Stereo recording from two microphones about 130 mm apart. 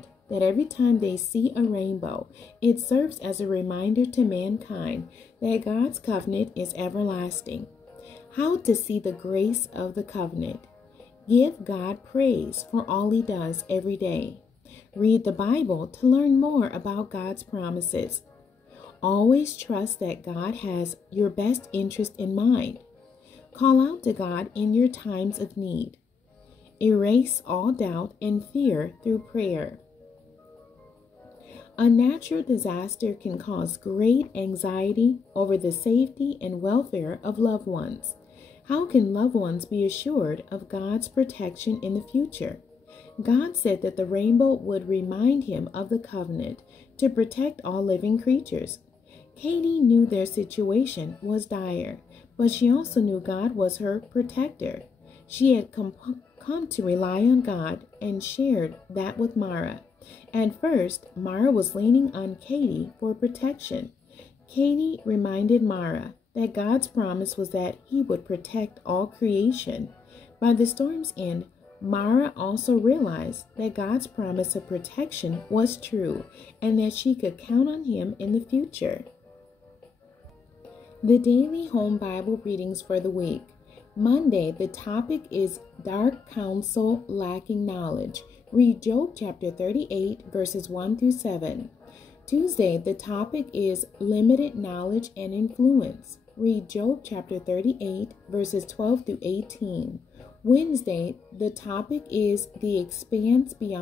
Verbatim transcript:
that every time they see a rainbow, it serves as a reminder to mankind that God's covenant is everlasting. How to see the grace of the covenant? Give God praise for all He does every day. Read the Bible to learn more about God's promises. Always trust that God has your best interest in mind. Call out to God in your times of need. Erase all doubt and fear through prayer. A natural disaster can cause great anxiety over the safety and welfare of loved ones. How can loved ones be assured of God's protection in the future? God said that the rainbow would remind him of the covenant to protect all living creatures. Katie knew their situation was dire, but she also knew God was her protector. She had come, come to rely on God and shared that with Mara. At first, Mara was leaning on Katie for protection. Katie reminded Mara that God's promise was that He would protect all creation. By the storm's end, Mara also realized that God's promise of protection was true and that she could count on Him in the future. The daily home Bible readings for the week. Monday, the topic is Dark Counsel Lacking Knowledge. Read Job chapter thirty-eight, verses one through seven. Tuesday, the topic is Limited Knowledge and Influence. Read Job chapter thirty-eight, verses twelve through eighteen. Wednesday, the topic is The Expanse Beyond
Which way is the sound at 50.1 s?
15° left (ahead or behind).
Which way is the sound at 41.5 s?
20° left (ahead or behind).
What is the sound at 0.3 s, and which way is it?
A woman's voice, 20° left (ahead or behind).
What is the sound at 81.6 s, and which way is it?
Speech, 25° left (ahead or behind).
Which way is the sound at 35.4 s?
20° left (ahead or behind).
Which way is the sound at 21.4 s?
20° left (ahead or behind).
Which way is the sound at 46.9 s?
20° left (ahead or behind).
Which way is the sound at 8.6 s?
20° left (ahead or behind).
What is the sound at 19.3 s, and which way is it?
Speech, 20° left (ahead or behind).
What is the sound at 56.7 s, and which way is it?
Speech, 15° left (ahead or behind).